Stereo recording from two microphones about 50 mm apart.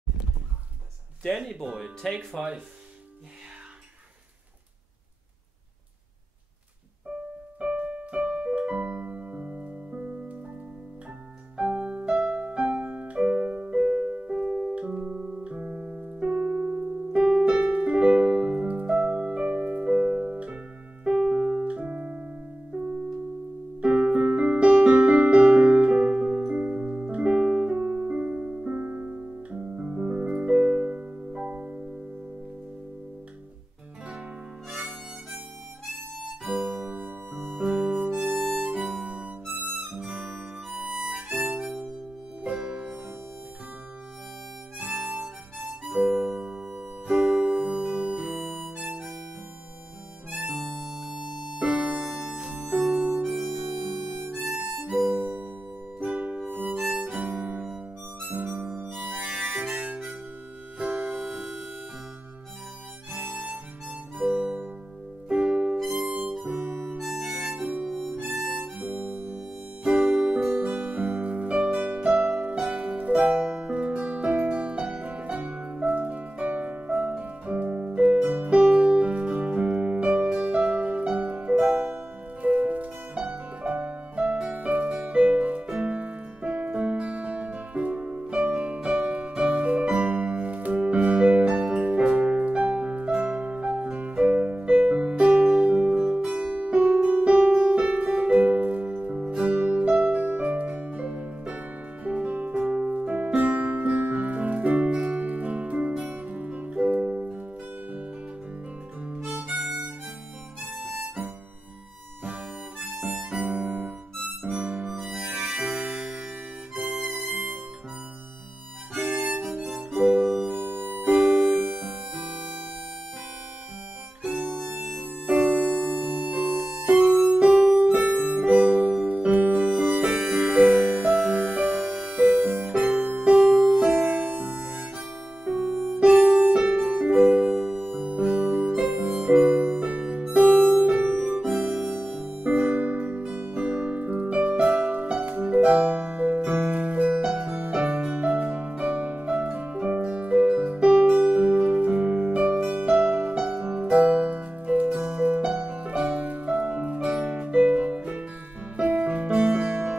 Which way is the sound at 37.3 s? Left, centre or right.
Right.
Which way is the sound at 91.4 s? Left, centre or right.
Right.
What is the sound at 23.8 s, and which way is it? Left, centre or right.
Keyboard, right.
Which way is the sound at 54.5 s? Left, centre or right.
Right.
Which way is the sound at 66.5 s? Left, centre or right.
Right.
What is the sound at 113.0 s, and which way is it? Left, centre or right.
Harmonica, right.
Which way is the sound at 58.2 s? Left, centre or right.
Right.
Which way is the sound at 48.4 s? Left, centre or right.
Centre.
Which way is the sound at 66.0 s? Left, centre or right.
Right.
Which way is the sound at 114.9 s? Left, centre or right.
Centre.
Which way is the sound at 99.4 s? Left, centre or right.
Right.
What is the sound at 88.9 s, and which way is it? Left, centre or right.
Piano, right.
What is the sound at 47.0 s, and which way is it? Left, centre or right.
Music, right.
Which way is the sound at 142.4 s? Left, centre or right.
Right.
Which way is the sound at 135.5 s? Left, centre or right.
Centre.